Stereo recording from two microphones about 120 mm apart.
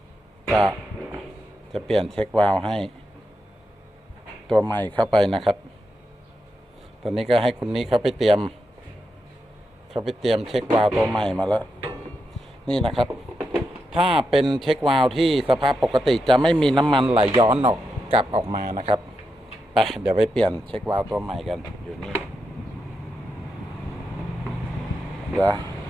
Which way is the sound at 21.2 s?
Centre (ahead or behind).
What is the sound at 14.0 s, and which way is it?
A man's voice, 50° right (ahead or behind).